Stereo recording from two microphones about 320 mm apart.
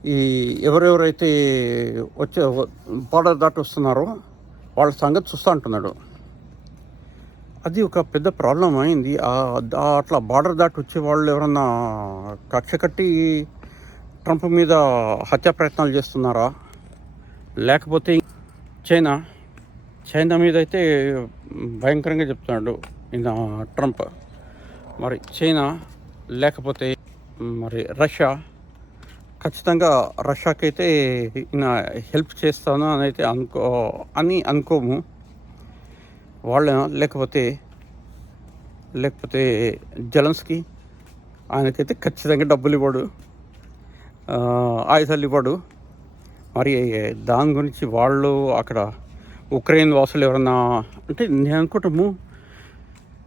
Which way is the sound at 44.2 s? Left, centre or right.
Centre.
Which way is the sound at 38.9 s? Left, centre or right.
Centre.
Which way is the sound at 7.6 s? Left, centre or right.
Centre.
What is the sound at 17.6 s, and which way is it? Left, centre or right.
Speech, centre.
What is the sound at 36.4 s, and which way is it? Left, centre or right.
Speech, centre.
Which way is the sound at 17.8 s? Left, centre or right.
Centre.